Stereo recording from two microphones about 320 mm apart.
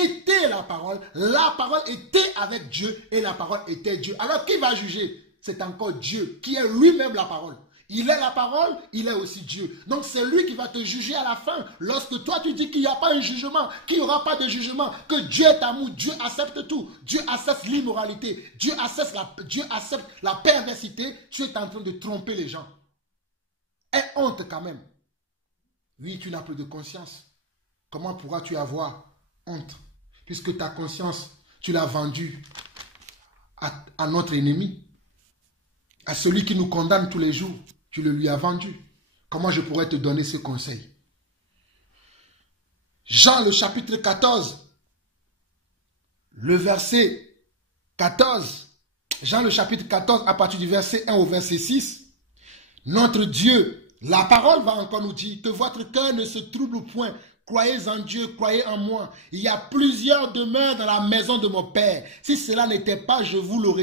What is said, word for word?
était la parole, la parole était avec Dieu et la parole était Dieu. Alors qui va juger? C'est encore Dieu qui est lui-même la parole. Il est la parole, il est aussi Dieu. Donc c'est lui qui va te juger à la fin. Lorsque toi tu dis qu'il n'y a pas un jugement, qu'il n'y aura pas de jugement, que Dieu est amour, Dieu accepte tout. Dieu accepte l'immoralité, Dieu accepte la, Dieu accepte la perversité, tu es en train de tromper les gens. Et honte quand même. Oui, tu n'as plus de conscience. Comment pourras-tu avoir honte? Puisque ta conscience, tu l'as vendue à, à notre ennemi, à celui qui nous condamne tous les jours. Tu le lui as vendu. Comment je pourrais te donner ce conseil? Jean, le chapitre quatorze, le verset quatorze. Jean, le chapitre quatorze, à partir du verset un au verset six. Notre Dieu, la parole va encore nous dire que votre cœur ne se trouble point. Croyez en Dieu, croyez en moi. Il y a plusieurs demeures dans la maison de mon Père. Si cela n'était pas, je vous l'aurais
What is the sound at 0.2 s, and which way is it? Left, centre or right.
Speech, centre.